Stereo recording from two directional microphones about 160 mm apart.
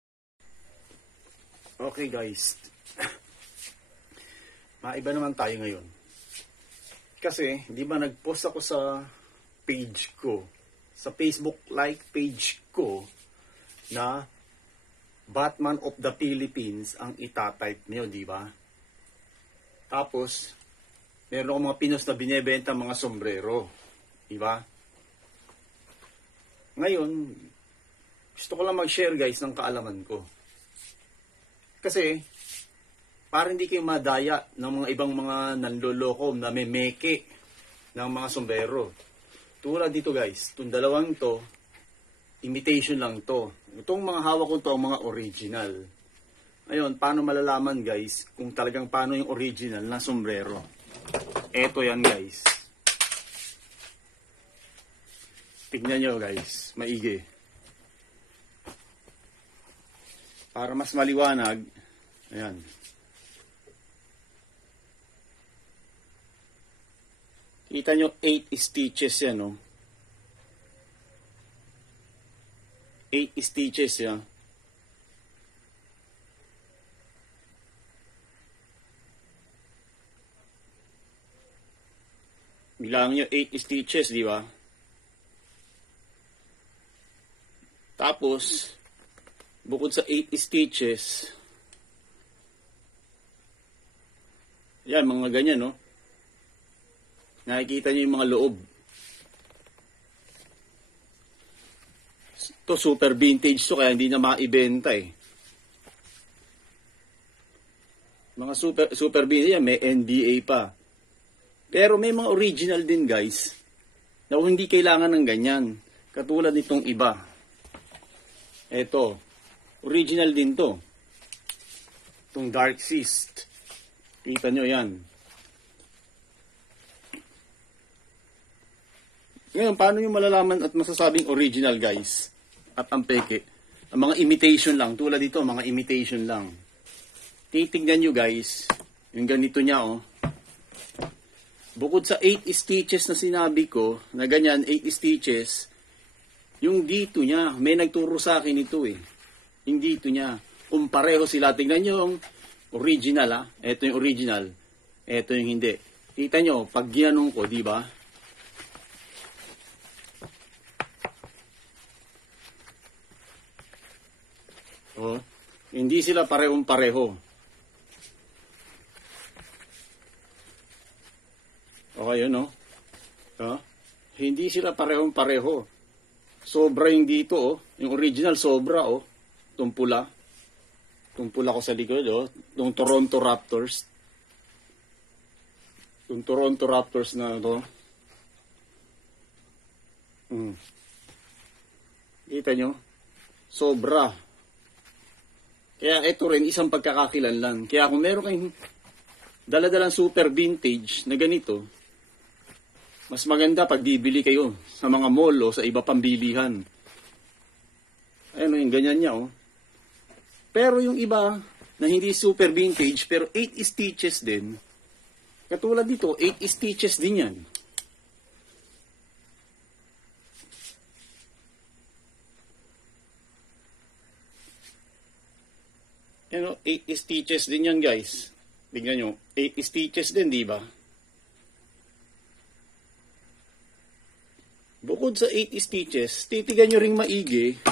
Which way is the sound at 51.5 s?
10° right (ahead or behind).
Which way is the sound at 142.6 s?
30° right (ahead or behind).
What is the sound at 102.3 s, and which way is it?
Speech, 40° right (ahead or behind).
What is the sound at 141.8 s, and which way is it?
Speech, 35° right (ahead or behind).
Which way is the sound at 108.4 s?
35° right (ahead or behind).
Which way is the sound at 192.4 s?
30° right (ahead or behind).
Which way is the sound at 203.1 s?
30° right (ahead or behind).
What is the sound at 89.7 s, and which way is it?
Speech, 30° right (ahead or behind).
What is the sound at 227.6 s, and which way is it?
Speech, 35° right (ahead or behind).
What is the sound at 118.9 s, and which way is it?
Speech, 35° right (ahead or behind).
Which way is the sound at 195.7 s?
30° right (ahead or behind).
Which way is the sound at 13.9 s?
15° right (ahead or behind).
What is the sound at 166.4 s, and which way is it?
Speech, 30° right (ahead or behind).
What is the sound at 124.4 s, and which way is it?
Speech, 35° right (ahead or behind).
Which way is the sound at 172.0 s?
35° right (ahead or behind).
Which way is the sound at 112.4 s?
35° right (ahead or behind).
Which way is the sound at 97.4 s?
30° right (ahead or behind).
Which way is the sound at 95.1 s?
35° right (ahead or behind).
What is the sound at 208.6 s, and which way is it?
A man's voice, 25° right (ahead or behind).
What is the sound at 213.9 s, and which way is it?
Speech, 25° right (ahead or behind).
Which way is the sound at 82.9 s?
40° right (ahead or behind).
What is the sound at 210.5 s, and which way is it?
Speech, 25° right (ahead or behind).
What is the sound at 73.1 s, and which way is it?
Speech, 35° right (ahead or behind).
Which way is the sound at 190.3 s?
25° right (ahead or behind).